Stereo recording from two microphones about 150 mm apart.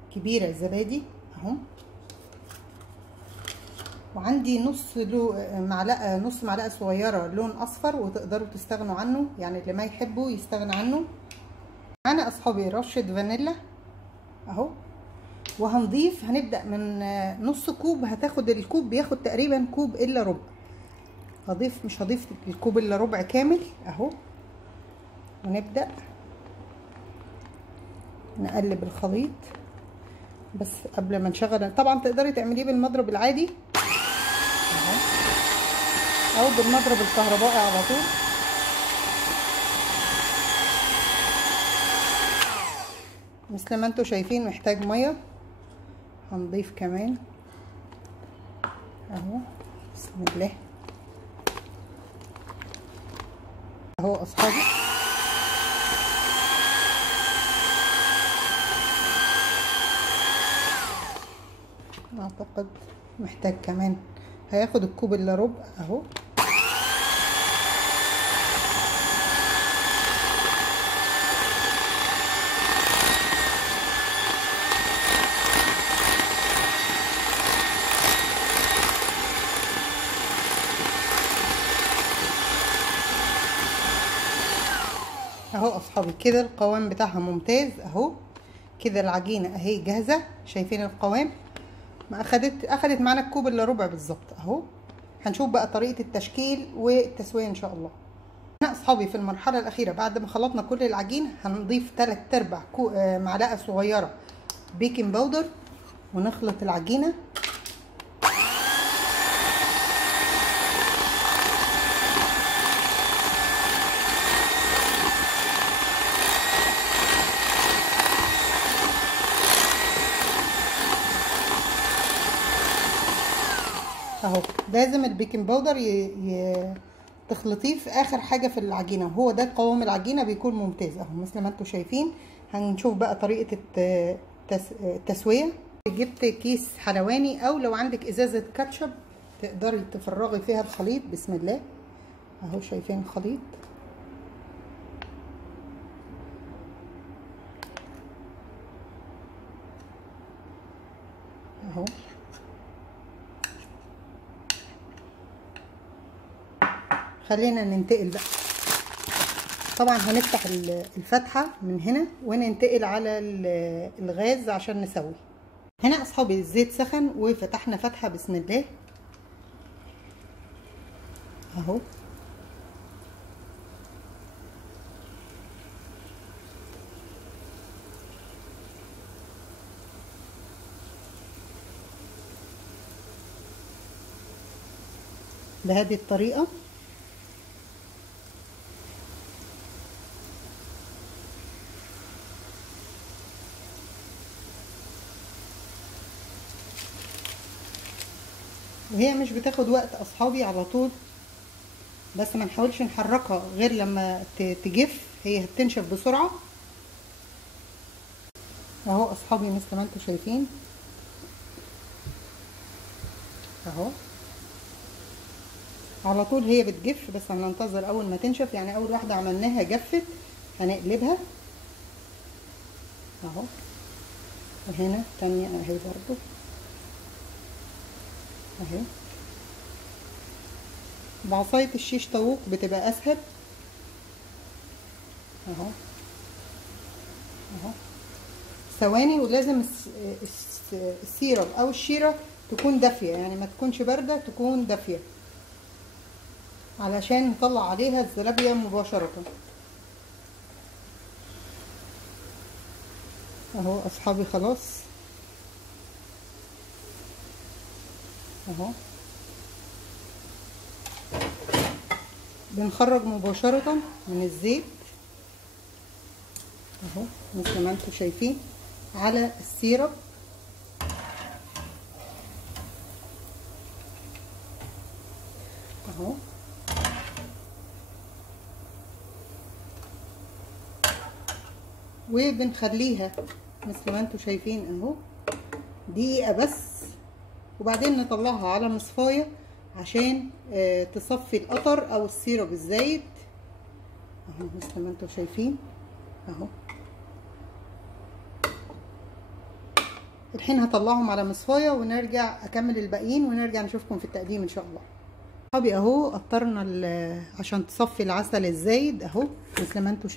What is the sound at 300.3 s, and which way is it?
Speech, 30° left (ahead or behind).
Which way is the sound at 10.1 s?
35° right (ahead or behind).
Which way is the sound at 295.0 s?
35° left (ahead or behind).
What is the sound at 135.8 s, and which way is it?
Speech, 15° right (ahead or behind).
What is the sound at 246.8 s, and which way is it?
Speech, 40° left (ahead or behind).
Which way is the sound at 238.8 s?
35° left (ahead or behind).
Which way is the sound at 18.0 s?
15° left (ahead or behind).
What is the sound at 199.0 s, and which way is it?
Speech, 50° left (ahead or behind).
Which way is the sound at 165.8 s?
45° left (ahead or behind).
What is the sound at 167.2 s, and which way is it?
A woman's voice, 45° left (ahead or behind).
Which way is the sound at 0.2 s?
35° right (ahead or behind).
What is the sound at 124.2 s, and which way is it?
A woman's voice, 25° right (ahead or behind).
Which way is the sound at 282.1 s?
35° left (ahead or behind).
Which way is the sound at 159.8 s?
20° right (ahead or behind).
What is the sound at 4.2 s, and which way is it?
A woman's voice, 40° right (ahead or behind).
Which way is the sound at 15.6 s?
15° right (ahead or behind).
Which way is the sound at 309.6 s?
20° left (ahead or behind).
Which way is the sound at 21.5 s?
20° left (ahead or behind).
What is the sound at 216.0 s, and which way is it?
A woman's voice, 45° left (ahead or behind).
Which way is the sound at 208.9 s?
40° left (ahead or behind).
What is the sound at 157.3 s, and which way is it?
A woman's voice, 20° right (ahead or behind).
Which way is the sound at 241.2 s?
50° left (ahead or behind).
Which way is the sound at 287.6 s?
40° left (ahead or behind).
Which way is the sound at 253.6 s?
45° left (ahead or behind).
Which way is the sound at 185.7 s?
45° left (ahead or behind).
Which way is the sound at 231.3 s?
50° left (ahead or behind).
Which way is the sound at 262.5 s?
40° left (ahead or behind).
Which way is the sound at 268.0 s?
35° left (ahead or behind).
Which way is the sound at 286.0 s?
40° left (ahead or behind).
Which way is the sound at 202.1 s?
50° left (ahead or behind).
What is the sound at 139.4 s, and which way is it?
A woman's voice, 40° right (ahead or behind).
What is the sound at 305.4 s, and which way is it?
Speech, 15° left (ahead or behind).